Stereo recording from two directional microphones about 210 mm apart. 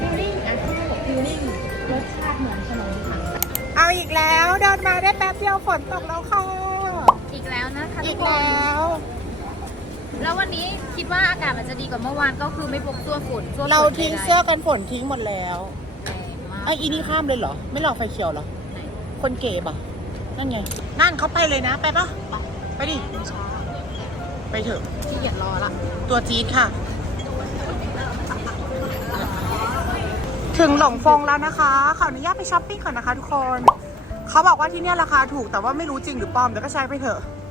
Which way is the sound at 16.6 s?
25° right (ahead or behind).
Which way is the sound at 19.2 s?
25° right (ahead or behind).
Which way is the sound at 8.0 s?
20° right (ahead or behind).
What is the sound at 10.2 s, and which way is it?
Speech, 10° left (ahead or behind).